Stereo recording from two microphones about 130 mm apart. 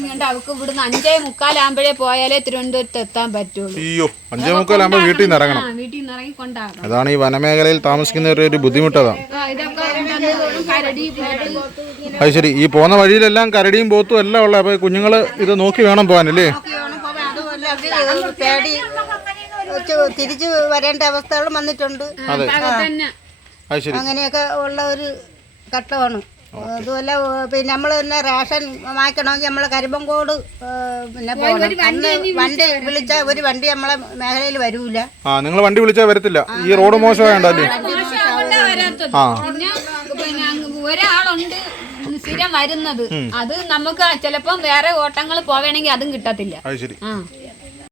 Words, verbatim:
അവക്ക് ഇവിടുന്ന് അഞ്ചേ മുക്കാലാകുമ്പോഴേ പോയാലേ തിരുവനന്തപുരത്ത് എത്താൻ പറ്റുള്ളൂ. അയ്യോ, അഞ്ചേ മുക്കാലാകുമ്പോ വീട്ടിൽ നിന്ന് ഇറങ്ങണം. വീട്ടിൽ നിന്ന് ഇറങ്ങി കൊണ്ടാകണം. അതാണ് ഈ വനമേഖലയിൽ താമസിക്കുന്നവരുടെ ഒരു ബുദ്ധിമുട്ടതാണ്. അത് ശരി. ഈ പോകുന്ന വഴിയിലെല്ലാം കരടിയും പോത്തും എല്ലാം ഉള്ള. അപ്പൊ കുഞ്ഞുങ്ങള് ഇത് നോക്കി വേണം പോകാനല്ലേ? പേടി തിരിച്ചു വരേണ്ട അവസ്ഥകളും വന്നിട്ടുണ്ട്. അങ്ങനെയൊക്കെ ഉള്ള ഒരു ഘട്ടമാണ്. അതുപോലെ പിന്നെ നമ്മൾ തന്നെ റേഷൻ വാങ്ങിക്കണമെങ്കിൽ നമ്മളെ കരിമ്പങ്കോട് പിന്നെ വണ്ടി വിളിച്ച ഒരു വണ്ടി നമ്മളെ മേഖലയിൽ വരൂല. നിങ്ങൾ വണ്ടി വിളിച്ചാൽ വരത്തില്ല. ഈ റോഡ് മോശമായോണ്ടല്ലേ? ഒരാളുണ്ട് സ്ഥിരം വരുന്നത്. അത് നമുക്ക് ചിലപ്പം വേറെ ഓട്ടങ്ങൾ പോവേണമെങ്കിൽ അതും കിട്ടത്തില്ല.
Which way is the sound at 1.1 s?
10° left (ahead or behind).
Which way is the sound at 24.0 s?
25° left (ahead or behind).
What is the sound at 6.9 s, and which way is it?
A man's voice, 20° left (ahead or behind).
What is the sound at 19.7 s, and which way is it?
Speech, 25° left (ahead or behind).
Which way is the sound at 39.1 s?
5° left (ahead or behind).